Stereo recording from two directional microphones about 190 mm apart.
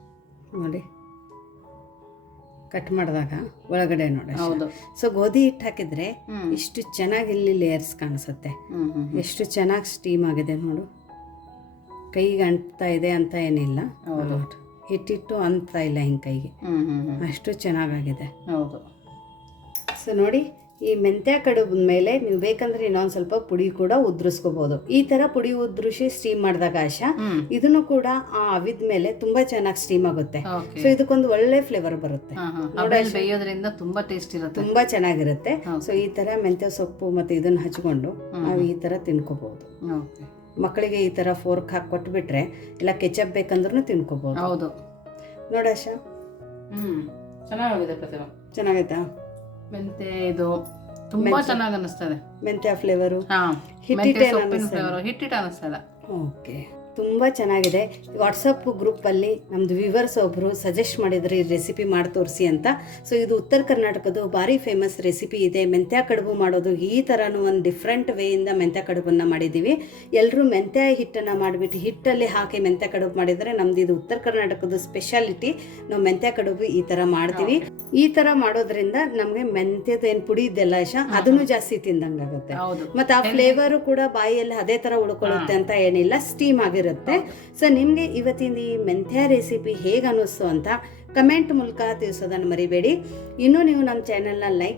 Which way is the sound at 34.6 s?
45° left (ahead or behind).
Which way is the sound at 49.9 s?
10° left (ahead or behind).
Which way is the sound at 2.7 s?
45° left (ahead or behind).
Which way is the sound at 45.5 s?
50° left (ahead or behind).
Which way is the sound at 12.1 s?
50° left (ahead or behind).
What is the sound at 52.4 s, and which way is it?
A woman's voice, 45° left (ahead or behind).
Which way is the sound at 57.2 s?
40° left (ahead or behind).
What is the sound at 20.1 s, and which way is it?
A woman's voice, 45° left (ahead or behind).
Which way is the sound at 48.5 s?
50° left (ahead or behind).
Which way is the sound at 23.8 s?
40° left (ahead or behind).